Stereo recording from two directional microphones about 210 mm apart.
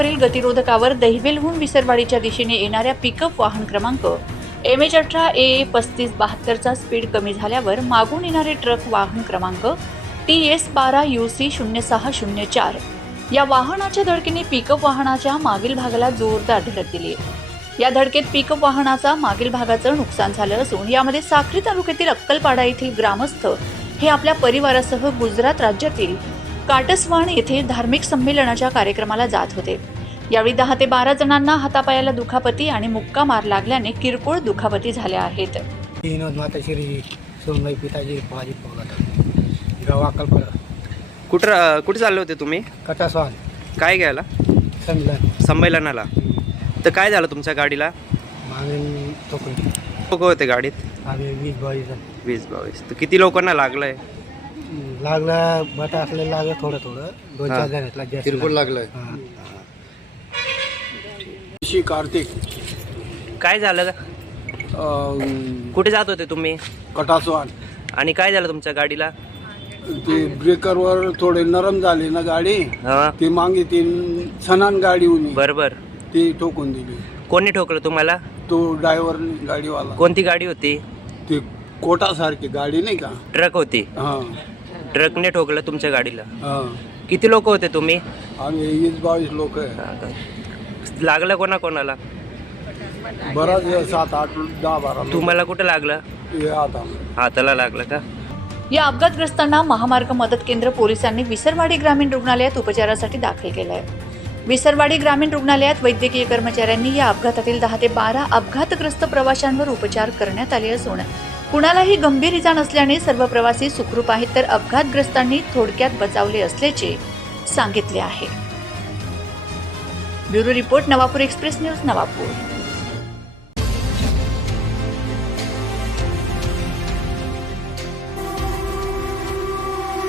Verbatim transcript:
गतिरोधकावर दहिवेलहून विसरवाडीच्या दिशेने येणाऱ्या पिकअप वाहन क्रमांक एम एच अठरा ए ए पस्तीस बहात्तरचा स्पीड कमी झाल्यावर मागून येणारे ट्रक वाहन क्रमांक टी एस बारा यू सी शून्य सहा शून्य चार या वाहनाच्या धडकेने पिकअप वाहनाच्या मागील भागाला जोरदार धडक दिली। या धडकेत पिकअप वाहनाचा मागील भागाचं नुकसान झालं असून यामध्ये साक्री तालुक्यातील अक्कलपाडा येथील ग्रामस्थ हे आपल्या परिवारासह गुजरात राज्यातील काटसवाण येथे धार्मिक संमेलनाच्या कार्यक्रमाला जात होते। यावेळी दहा ते बारा जणांना हातापायाला दुखापती आणि मुक्का मार लागल्याने किरकोळ दुखापती झाल्या आहेत। विनोद माताश्री सोनबाई पिताजी पाजी पोगत गाव अक्कलपाडा। कुठं कुठे चालले होते तुम्ही? काटसवाण। काय घ्यायला? संमेलन संमेलनाला। तर काय झालं तुमच्या गाडीला? मागून ठोकली। लोक होते गाडीत? आम्ही वीस बावीस वीस बावीस तर किती लोकांना लागलंय? लागला बटा असले लागलं थोडं थोडं दोन चार जणांना जास्त किरकोळ लागलंय। कार्तिक। काय झालं? कुठे जात होते तुम्ही? काटसवाण। आणि काय झालं तुमच्या गाडीला? ते ब्रेकरवर थोडे नरम झाले ना गाडी, ती मागे तीन सनान गाडी होती बरोबर, ती ठोकून दिली। कोणी ठोकलं तुम्हाला? तो ड्रायव्हर गाडीवाला। कोणती गाडी होती? ती कोटासारखी गाडी नाही का, ट्रक होती। हा, ट्रकने ठोकलं तुमच्या गाडीला? हा। किती लोक होते तुम्ही? आम्ही वीस बावीस लोक आहे। लागलं कोणा कोणाला? बराच सात आठ दहा बारा। तुम्हाला कुठे लागलं? हाताला लागलं का? या अपघातग्रस्तांना महामार्ग मदत केंद्र पोलिसांनी विसरवाडी ग्रामीण रुग्णालयात उपचारासाठी दाखल केलं आहे। विसरवाडी ग्रामीण रुग्णालयात वैद्यकीय कर्मचाऱ्यांनी या अपघातातील दहा ते बारा अपघातग्रस्त प्रवाशांवर उपचार करण्यात आले असून कुणालाही गंभीर इजा नसल्याने सर्व प्रवासी सुखरूप आहेत, तर अपघातग्रस्तांनी थोडक्यात बचावले असल्याचे सांगितले आहे। Bureau report, Navapur express news, Navapur.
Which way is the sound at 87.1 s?
10° right (ahead or behind).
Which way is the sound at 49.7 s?
Centre (ahead or behind).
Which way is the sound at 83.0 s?
10° right (ahead or behind).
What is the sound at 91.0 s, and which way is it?
Speech, 10° right (ahead or behind).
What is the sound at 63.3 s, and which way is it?
A man's voice, 10° right (ahead or behind).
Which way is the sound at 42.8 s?
15° left (ahead or behind).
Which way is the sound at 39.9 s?
10° left (ahead or behind).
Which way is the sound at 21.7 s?
Centre (ahead or behind).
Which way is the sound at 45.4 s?
Centre (ahead or behind).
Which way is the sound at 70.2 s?
10° left (ahead or behind).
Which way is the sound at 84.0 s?
10° left (ahead or behind).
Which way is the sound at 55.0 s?
10° left (ahead or behind).